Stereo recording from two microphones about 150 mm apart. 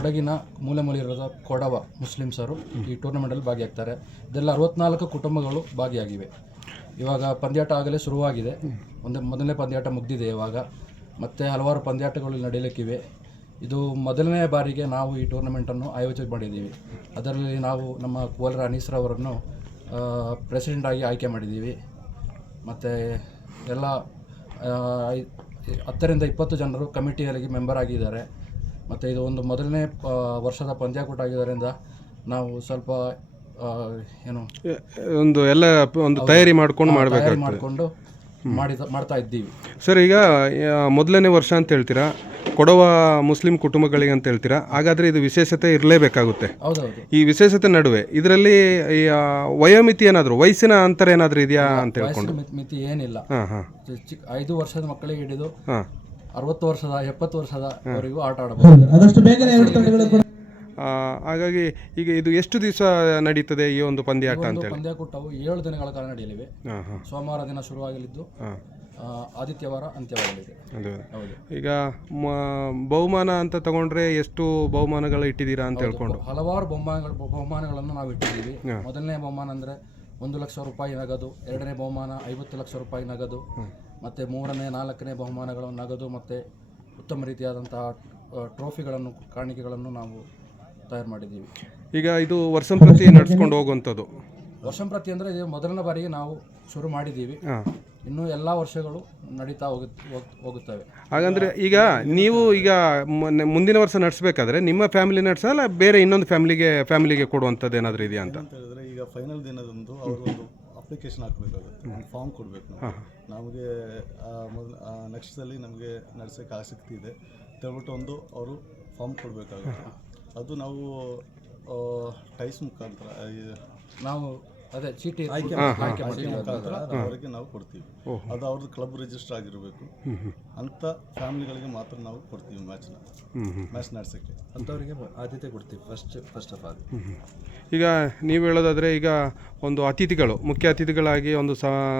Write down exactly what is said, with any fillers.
ಕೊಡಗಿನ ಮೂಲೆ ಮೂಲೆ ಇರೋದ ಕೊಡವ ಮುಸ್ಲಿಮ್ಸರು ಈ ಟೂರ್ನಮೆಂಟಲ್ಲಿ ಭಾಗಿಯಾಗ್ತಾರೆ. ಇದೆಲ್ಲ ಅರವತ್ನಾಲ್ಕು ಕುಟುಂಬಗಳು ಭಾಗಿಯಾಗಿವೆ. ಇವಾಗ ಪಂದ್ಯಾಟ ಆಗಲೇ ಶುರುವಾಗಿದೆ. ಒಂದು ಮೊದಲನೇ ಪಂದ್ಯಾಟ ಮುಗಿದಿದೆ ಇವಾಗ, ಮತ್ತು ಹಲವಾರು ಪಂದ್ಯಾಟಗಳು ನಡೆಯಲಿಕ್ಕಿವೆ. ಇದು ಮೊದಲನೇ ಬಾರಿಗೆ ನಾವು ಈ ಟೂರ್ನಮೆಂಟನ್ನು ಆಯೋಜನೆ ಮಾಡಿದ್ದೀವಿ. ಅದರಲ್ಲಿ ನಾವು ನಮ್ಮ ಕೋಲಾರ ಅನೀಸ್ರವರನ್ನು ಪ್ರೆಸಿಡೆಂಟಾಗಿ ಆಯ್ಕೆ ಮಾಡಿದ್ದೀವಿ. ಮತ್ತು ಎಲ್ಲ ಹತ್ತರಿಂದ ಇಪ್ಪತ್ತು ಜನರು ಕಮಿಟಿಯಲ್ಲಿ ಮೆಂಬರ್ ಆಗಿದ್ದಾರೆ. ಮತ್ತು ಇದು ಒಂದು ಮೊದಲನೇ ವರ್ಷದ ಪಂದ್ಯಾಕೂಟ ಆಗಿದ್ದರಿಂದ ನಾವು ಸ್ವಲ್ಪ ಏನು ಒಂದು ಎಲ್ಲ ಒಂದು ತಯಾರಿ ಮಾಡ್ಕೊಂಡು ಮಾಡಬೇಕು ಮಾಡಿಕೊಂಡು ಮಾಡಿದ ಮಾಡ್ತಾ ಇದ್ದೀವಿ ಸರ್. ಈಗ ಮೊದಲನೇ ವರ್ಷ ಅಂತ ಹೇಳ್ತೀರಾ, ಕೊಡವ ಮುಸ್ಲಿಂ ಕುಟುಂಬಗಳಿಗೆ ಅಂತ ಹೇಳ್ತೀರಾ, ಹಾಗಾದರೆ ಇದು ವಿಶೇಷತೆ ಇರಲೇಬೇಕಾಗುತ್ತೆ. ಈ ವಿಶೇಷತೆ ನಡುವೆ ಇದರಲ್ಲಿ ವಯೋಮಿತಿ ಏನಾದರೂ, ವಯಸ್ಸಿನ ಅಂತರ ಏನಾದರೂ ಇದೆಯಾ ಅಂತ ಹೇಳ್ಕೊಂಡು? ಮಿತಿ ಏನಿಲ್ಲ. ಹಾಂ ಹಾಂ ಐದು ವರ್ಷದ ಮಕ್ಕಳಿಗೆ ಹಿಡಿದು ಅರವತ್ತು ವರ್ಷದ ಎಪ್ಪತ್ತು ವರ್ಷದವರೆಗೂ ಆಟ ಆಡಬಹುದು. ಹಾಗಾಗಿ ಈಗ ಇದು ಎಷ್ಟು ದಿವಸ ನಡೀತದೆ ಈ ಒಂದು ಪಂದ್ಯಾಟ ಅಂತ ಹೇಳಿ? ಪಂದ್ಯಾಕೂಟವು ಏಳು ದಿನಗಳ ಕಾಲ ನಡೆಯಲಿವೆ. ಸೋಮವಾರ ದಿನ ಶುರುವಾಗಲಿದ್ದು ಆದಿತ್ಯವಾರ ಅಂತ್ಯವಾಗಲಿದೆ. ಈಗ ಬಹುಮಾನ ಅಂತ ತಗೊಂಡ್ರೆ ಎಷ್ಟು ಬಹುಮಾನಗಳು ಇಟ್ಟಿದ್ದೀರಾ ಅಂತ ಹೇಳ್ಕೊಂಡು? ಹಲವಾರು ಬಹುಮಾನಗಳು ಬಹುಮಾನಗಳನ್ನು ನಾವು ಇಟ್ಟಿದ್ದೀವಿ. ಮೊದಲನೇ ಬಹುಮಾನ ಅಂದರೆ ಒಂದು ಲಕ್ಷ ರೂಪಾಯಿ ನಗದು, ಎರಡನೇ ಬಹುಮಾನ ಐವತ್ತು ಲಕ್ಷ ರೂಪಾಯಿ ನಗದು, ಮತ್ತು ಮೂರನೇ ನಾಲ್ಕನೇ ಬಹುಮಾನಗಳು ನಗದು ಮತ್ತು ಉತ್ತಮ ರೀತಿಯಾದಂತಹ ಟ್ರೋಫಿಗಳನ್ನು ಕಾಣಿಕೆಗಳನ್ನು ನಾವು ತಯಾರು ಮಾಡಿದ್ದೀವಿ. ಈಗ ಇದು ವರ್ಷಂಪ್ರತಿ ನಡೆಸ್ಕೊಂಡು ಹೋಗುವಂಥದ್ದು? ವರ್ಷಂಪ್ರತಿ ಅಂದರೆ ಇದು ಮೊದಲನೇ ಬಾರಿಗೆ ನಾವು ಶುರು ಮಾಡಿದ್ದೀವಿ. ಇನ್ನೂ ಎಲ್ಲ ವರ್ಷಗಳು ನಡೀತಾ ಹೋಗುತ್ತವೆ. ಹಾಗಂದ್ರೆ ಈಗ ನೀವು ಈಗ ಮುಂದಿನ ವರ್ಷ ನಡೆಸಬೇಕಾದ್ರೆ ನಿಮ್ಮ ಫ್ಯಾಮಿಲಿ ನಡೆಸಲ್ಲ, ಬೇರೆ ಇನ್ನೊಂದು ಫ್ಯಾಮಿಲಿಗೆ ಫ್ಯಾಮಿಲಿಗೆ ಕೊಡುವಂಥದ್ದು ಏನಾದರೂ ಇದೆಯಾ ಅಂತ ಹೇಳಿದ್ರೆ, ಈಗ ಫೈನಲ್ ದಿನದಂದು ಅವರೊಂದು ಅಪ್ಲಿಕೇಶನ್ ಹಾಕಬೇಕಾಗುತ್ತೆ, ಫಾರ್ಮ್ ಕೊಡಬೇಕು. ನಮಗೆ ಮೊದಲು ನೆಕ್ಸ್ಟಲ್ಲಿ ನಮಗೆ ನಡೆಸೋಕ್ಕೆ ಆಸಕ್ತಿ ಇದೆ ಹೇಳ್ಬಿಟ್ಟು ಒಂದು ಅವರು ಫಾರ್ಮ್ ಕೊಡಬೇಕಾಗುತ್ತೆ. ಅದು ನಾವು ಟೈಸ್ ಮುಖಾಂತರ ನಾವು ಅದೇ ಚೀಟಿ ಆಯ್ಕೆ ಮುಖಾಂತರ ಅವರಿಗೆ ನಾವು ಕೊಡ್ತೀವಿ. ಅದು ಅವ್ರದ್ದು ಕ್ಲಬ್ ರಿಜಿಸ್ಟರ್ ಆಗಿರಬೇಕು ಅಂತ ಫ್ಯಾಮಿಲಿಗಳಿಗೆ ಮಾತ್ರ ನಾವು ಕೊಡ್ತೀವಿ ಮ್ಯಾಚ್ನ ಮ್ಯಾಚ್ ನಡೆಸೋಕ್ಕೆ. ಅಂಥವರಿಗೆ ಆದ್ಯತೆ ಕೊಡ್ತೀವಿ ಫಸ್ಟ್ ಫಸ್ಟ್ ಆಫ್ ಆಲ್. ಈಗ ನೀವು ಹೇಳೋದಾದರೆ, ಈಗ ಒಂದು ಅತಿಥಿಗಳು ಮುಖ್ಯ ಅತಿಥಿಗಳಾಗಿ ಒಂದು ಸ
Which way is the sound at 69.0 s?
25° left (ahead or behind).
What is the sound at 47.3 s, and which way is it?
Speech, 10° left (ahead or behind).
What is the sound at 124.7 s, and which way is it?
Speech, 25° left (ahead or behind).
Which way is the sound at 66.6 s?
10° left (ahead or behind).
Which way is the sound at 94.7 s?
30° left (ahead or behind).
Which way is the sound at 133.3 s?
Centre (ahead or behind).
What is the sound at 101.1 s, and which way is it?
Speech, 10° left (ahead or behind).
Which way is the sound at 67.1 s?
20° left (ahead or behind).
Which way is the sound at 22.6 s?
25° left (ahead or behind).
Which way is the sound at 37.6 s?
30° left (ahead or behind).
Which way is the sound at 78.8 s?
25° left (ahead or behind).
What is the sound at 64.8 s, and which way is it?
Speech, 25° left (ahead or behind).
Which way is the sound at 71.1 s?
10° left (ahead or behind).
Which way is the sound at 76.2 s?
25° left (ahead or behind).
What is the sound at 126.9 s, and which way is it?
A man's voice, 5° left (ahead or behind).